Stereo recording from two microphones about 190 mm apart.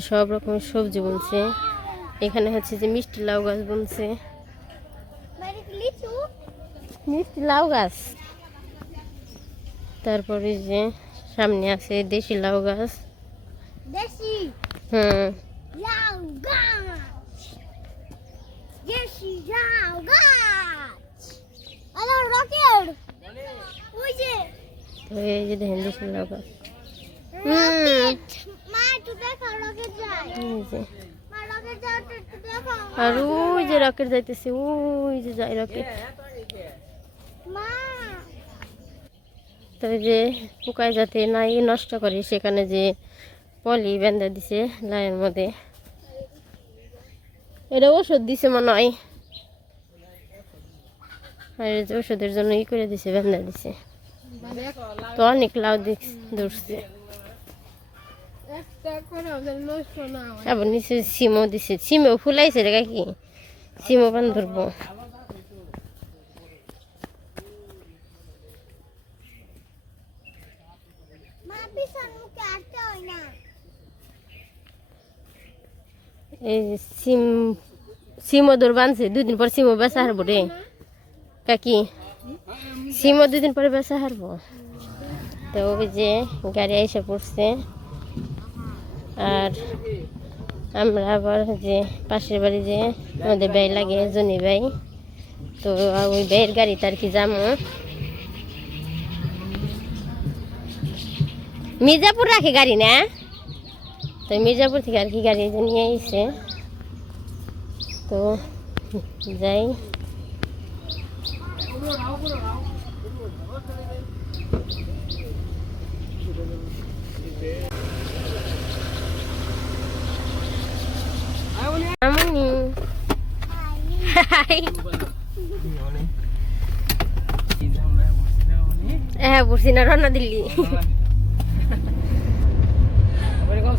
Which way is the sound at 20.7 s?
20° left (ahead or behind).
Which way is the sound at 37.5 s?
15° left (ahead or behind).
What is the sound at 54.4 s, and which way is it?
A woman's voice, 20° right (ahead or behind).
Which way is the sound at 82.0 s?
45° right (ahead or behind).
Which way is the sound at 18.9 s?
60° left (ahead or behind).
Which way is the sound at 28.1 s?
35° right (ahead or behind).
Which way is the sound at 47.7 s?
25° right (ahead or behind).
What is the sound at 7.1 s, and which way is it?
Speech, 10° right (ahead or behind).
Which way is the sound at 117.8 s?
5° right (ahead or behind).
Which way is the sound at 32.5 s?
10° left (ahead or behind).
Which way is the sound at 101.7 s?
5° right (ahead or behind).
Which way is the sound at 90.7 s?
Centre (ahead or behind).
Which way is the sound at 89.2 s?
Centre (ahead or behind).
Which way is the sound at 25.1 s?
10° right (ahead or behind).